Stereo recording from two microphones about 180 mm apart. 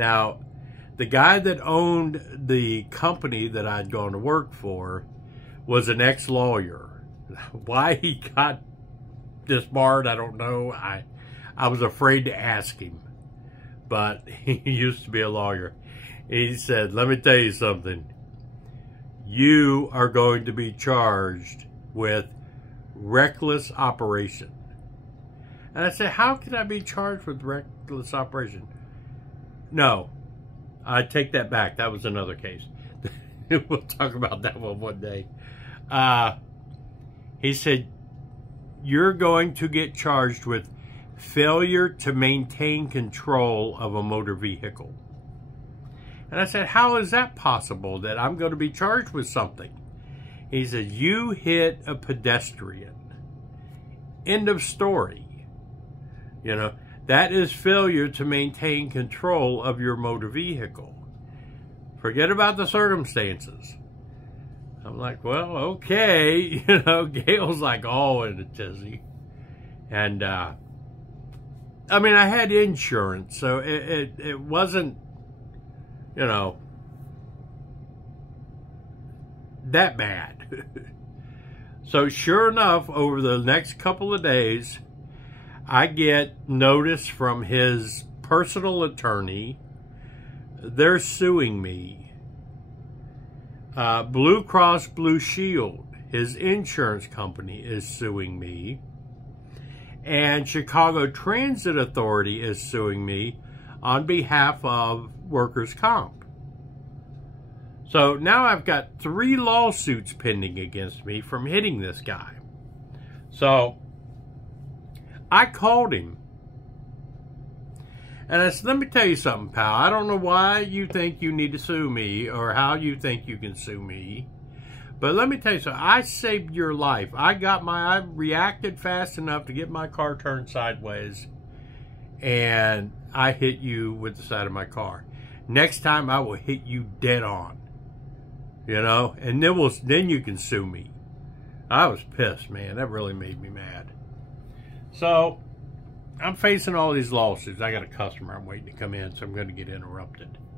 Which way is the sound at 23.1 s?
15° left (ahead or behind).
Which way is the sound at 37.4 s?
5° left (ahead or behind).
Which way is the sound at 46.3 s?
10° left (ahead or behind).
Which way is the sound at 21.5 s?
15° left (ahead or behind).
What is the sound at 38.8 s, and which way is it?
Speech, 5° left (ahead or behind).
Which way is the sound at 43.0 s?
15° left (ahead or behind).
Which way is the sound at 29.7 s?
15° left (ahead or behind).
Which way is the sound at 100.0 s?
10° left (ahead or behind).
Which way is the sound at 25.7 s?
15° left (ahead or behind).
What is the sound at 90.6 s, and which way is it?
Speech, 10° left (ahead or behind).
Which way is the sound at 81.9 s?
10° left (ahead or behind).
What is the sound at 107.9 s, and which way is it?
Speech, 10° left (ahead or behind).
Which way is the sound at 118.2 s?
15° left (ahead or behind).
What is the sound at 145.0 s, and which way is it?
Speech, centre (ahead or behind).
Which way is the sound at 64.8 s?
10° left (ahead or behind).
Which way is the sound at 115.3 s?
15° left (ahead or behind).